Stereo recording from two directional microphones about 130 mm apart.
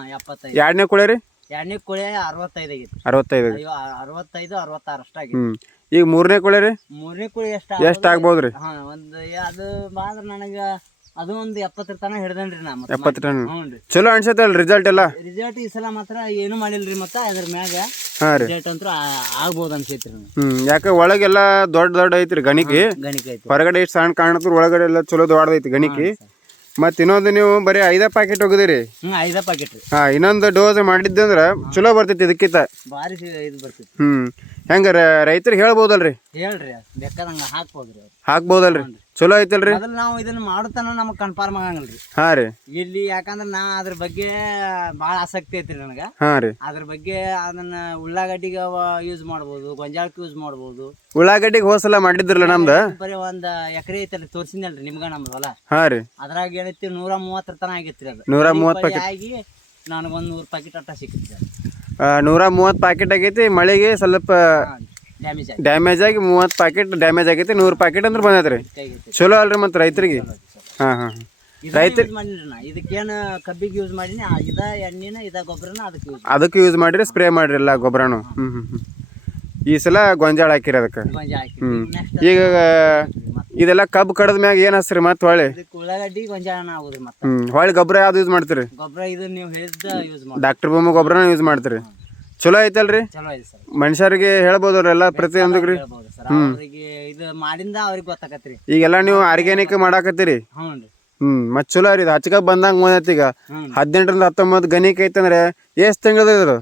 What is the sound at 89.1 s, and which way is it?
Speech, 30° left (ahead or behind).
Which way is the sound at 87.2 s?
20° left (ahead or behind).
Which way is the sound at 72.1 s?
35° left (ahead or behind).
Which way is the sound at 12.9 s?
15° left (ahead or behind).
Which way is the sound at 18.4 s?
60° left (ahead or behind).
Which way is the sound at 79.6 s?
10° left (ahead or behind).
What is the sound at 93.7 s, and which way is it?
Speech, 15° left (ahead or behind).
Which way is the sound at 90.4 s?
15° left (ahead or behind).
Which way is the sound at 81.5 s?
20° left (ahead or behind).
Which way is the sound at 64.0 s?
20° left (ahead or behind).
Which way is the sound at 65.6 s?
15° left (ahead or behind).